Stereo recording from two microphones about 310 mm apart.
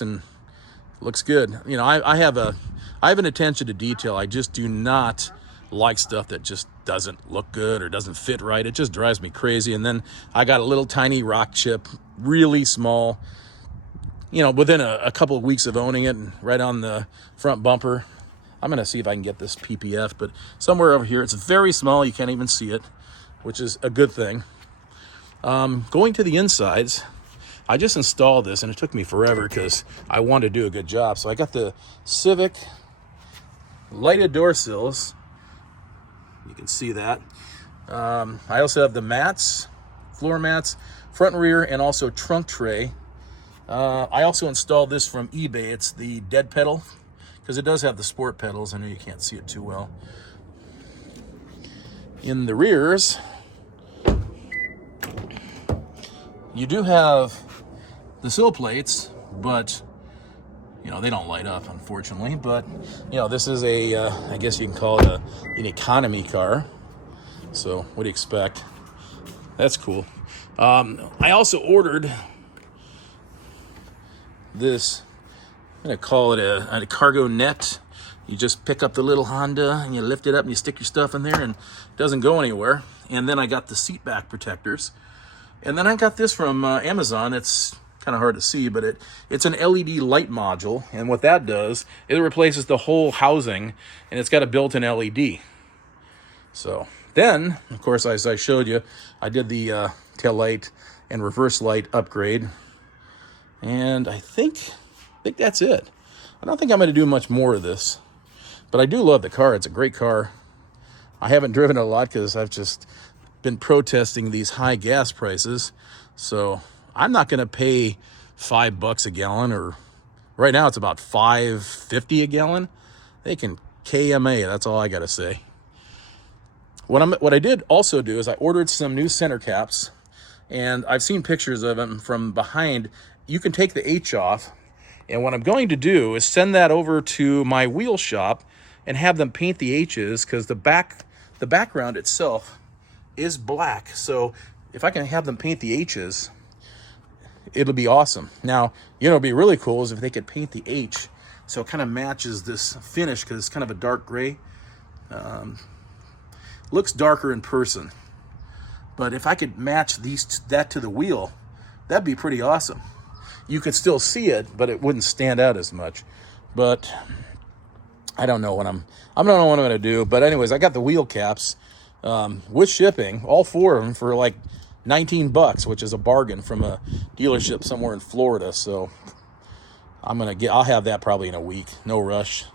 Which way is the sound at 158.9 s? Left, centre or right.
Centre.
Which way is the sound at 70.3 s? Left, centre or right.
Right.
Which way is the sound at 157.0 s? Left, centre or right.
Centre.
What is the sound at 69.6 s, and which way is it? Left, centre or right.
Speech, right.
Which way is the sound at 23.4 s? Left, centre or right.
Centre.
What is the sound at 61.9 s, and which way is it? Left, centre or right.
A man's voice, centre.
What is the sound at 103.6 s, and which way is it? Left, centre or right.
Speech, centre.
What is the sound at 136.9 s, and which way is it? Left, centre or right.
Speech, centre.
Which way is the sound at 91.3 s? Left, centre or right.
Centre.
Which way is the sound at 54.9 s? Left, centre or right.
Right.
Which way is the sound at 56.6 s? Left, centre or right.
Centre.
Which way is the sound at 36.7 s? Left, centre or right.
Centre.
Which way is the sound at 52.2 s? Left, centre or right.
Centre.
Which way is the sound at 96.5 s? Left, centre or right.
Centre.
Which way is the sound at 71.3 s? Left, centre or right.
Right.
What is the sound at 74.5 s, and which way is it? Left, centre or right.
Speech, centre.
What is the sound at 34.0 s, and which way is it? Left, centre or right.
Speech, centre.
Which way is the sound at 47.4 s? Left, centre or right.
Centre.